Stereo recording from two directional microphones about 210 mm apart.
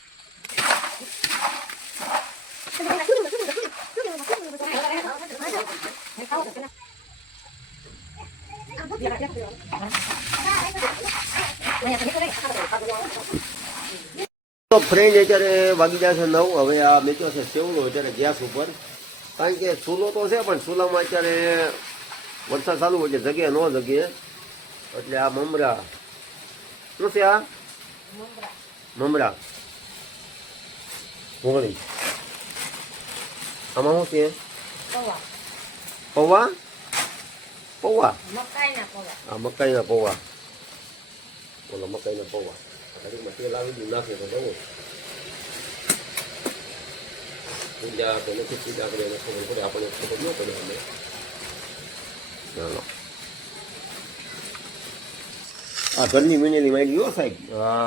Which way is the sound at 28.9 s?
10° right (ahead or behind).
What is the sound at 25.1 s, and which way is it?
Speech, 15° right (ahead or behind).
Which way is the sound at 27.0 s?
10° right (ahead or behind).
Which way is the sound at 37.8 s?
Centre (ahead or behind).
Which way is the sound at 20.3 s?
15° right (ahead or behind).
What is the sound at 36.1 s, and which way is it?
Speech, 5° right (ahead or behind).